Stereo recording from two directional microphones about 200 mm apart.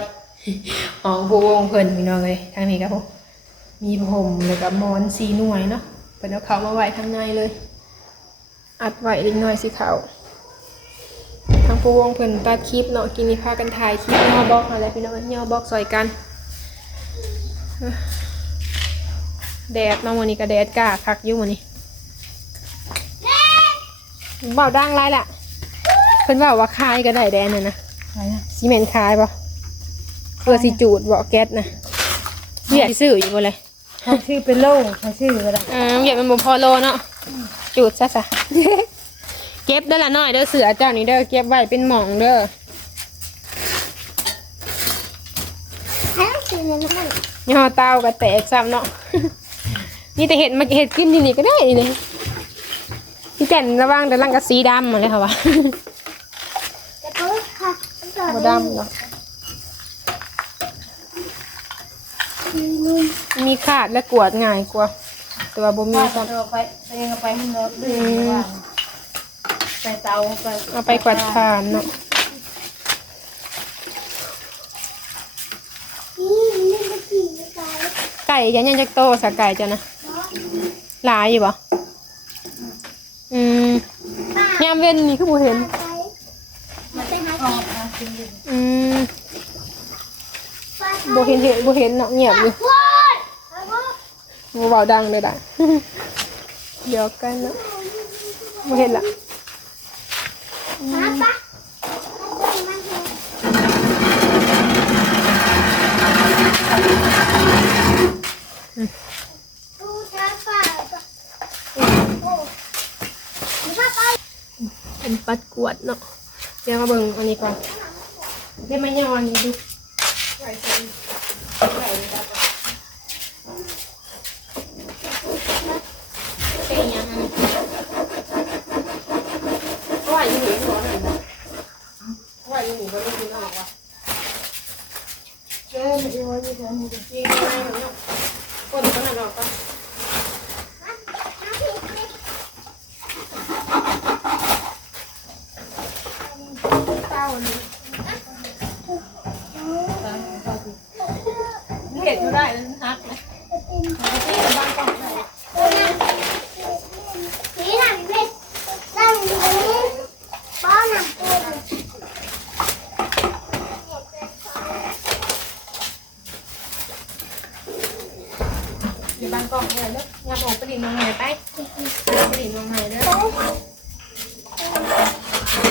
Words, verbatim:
ห้องผู้วงเพิ่นพี่น้องเลยทางนี้ครับผมมีผมแล้วก็มอนสีหน่วยเนาะเพิ่นเอาเขามาไว้ข้างในเลยอัดไว้เล็กน้อยสิเขาทางผู้วงเพิ่นตัดคลิปเนาะกินนี่พากันถ่ายคลิปย่อบล็อกอะไรพี่น้องย่อบล็อกซอยกันแดดเนาะวันนี้ก็แดดกล้าคักอยู่วันนี้เบาดังไรล่ะเพิ่นว่าว่าคายก็ได้แดนน่ะนะซีเมนต์คายป่ะเพื่อสิจูดเบาะแก๊สนะเรียกซื้ออยู่บ่เลยเขาชื่อเป็นโล่เขาชื่ออะไรอืมเก็บเป็นบุพอโลเนาะจูดซะซะเก็บได้ละน้อยเด้อเสือเจ้านี่เด้อเก็บไว้เป็นหม่องเด้อนี่ห่อเตาก็แตกซ้ำเนาะนี่แต่เห็ดมาเห็ดกินอยู่นี่ก็ได้นี่นี่แต่ระวังแต่ร่างกับสีดำมาเลยค่ะวะโมดำเนาะมีขาดและกวดง่ายกว่าตัวบ่มีซ้ำไปเองไปให้เราดื้อไปเตาไปเอาไปกวาดทานเนาะไก่ยังยังจะโตสักไก่จ้ะนะหลายอยู่ป่ะอืมยามเว้นนี่คือบ่เห็นอืมบ่เห็นเห็นบ่เห็นเนาะเงียบอยู่บ่เบาดังเลยได้เดี๋ยวกันเนาะบ่เห็นละเป็นปัดกวดเนาะเดี๋ยวมาเบิ่งอันนี้ก่อนเดี๋ยวมาย่อนี่ดูไก่ใส่ไก่ได้ปะเป็นยังไงว่าอยู่หนีหัวหน่อยนะว่าอยู่หนีก็ไม่กินออกว่ะเจ้าไม่ได้ว่าอยู่หัวหนีจริงๆไม่เนาะคนก็น่ารักปะเห็ดไม่ได้เลยฮักนะที่บ้านกล่องไหนนี่หนังเล็กนั่งอยู่นี่ป้อนหนังตัวอยู่บ้านกล่องเลยเด้องานผมไปดินมาใหม่ไปไปดินมาใหม่เด้อ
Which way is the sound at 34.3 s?
5° right (ahead or behind).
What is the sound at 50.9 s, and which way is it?
Speech, 20° left (ahead or behind).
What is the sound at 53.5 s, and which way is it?
Speech, 10° left (ahead or behind).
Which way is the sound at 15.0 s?
Centre (ahead or behind).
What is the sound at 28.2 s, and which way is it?
Speech, centre (ahead or behind).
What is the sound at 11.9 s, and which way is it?
A woman's voice, 30° right (ahead or behind).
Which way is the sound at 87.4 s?
5° right (ahead or behind).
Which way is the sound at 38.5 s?
20° left (ahead or behind).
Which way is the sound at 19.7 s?
Centre (ahead or behind).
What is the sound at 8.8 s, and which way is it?
A woman's voice, 10° right (ahead or behind).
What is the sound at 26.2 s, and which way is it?
Speech, 15° left (ahead or behind).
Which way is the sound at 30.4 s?
15° left (ahead or behind).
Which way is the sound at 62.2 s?
10° right (ahead or behind).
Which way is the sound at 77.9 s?
10° left (ahead or behind).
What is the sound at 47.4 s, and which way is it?
Speech, 10° left (ahead or behind).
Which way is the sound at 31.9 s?
5° right (ahead or behind).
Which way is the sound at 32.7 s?
10° left (ahead or behind).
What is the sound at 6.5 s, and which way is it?
A woman's voice, 10° right (ahead or behind).